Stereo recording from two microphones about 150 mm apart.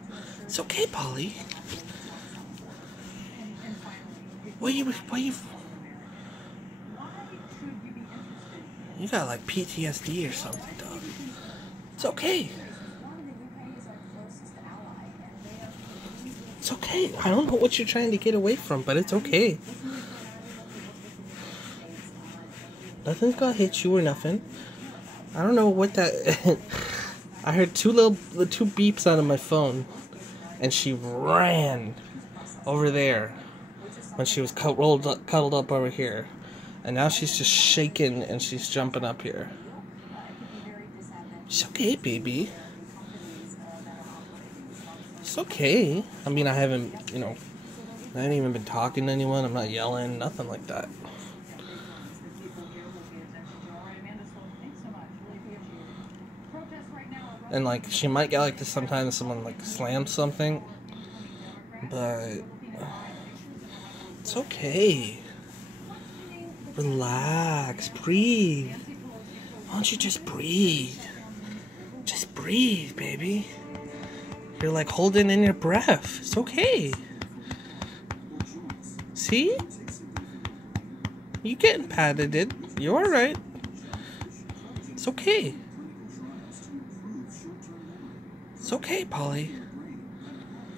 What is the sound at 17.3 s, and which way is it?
Speech, 5° left (ahead or behind).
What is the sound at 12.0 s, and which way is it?
Speech, centre (ahead or behind).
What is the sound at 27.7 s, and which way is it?
Speech, 40° right (ahead or behind).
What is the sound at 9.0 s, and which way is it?
Speech, 5° right (ahead or behind).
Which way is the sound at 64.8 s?
30° right (ahead or behind).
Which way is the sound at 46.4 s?
10° left (ahead or behind).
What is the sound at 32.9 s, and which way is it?
Speech, centre (ahead or behind).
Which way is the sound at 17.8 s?
30° left (ahead or behind).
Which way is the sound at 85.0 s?
Centre (ahead or behind).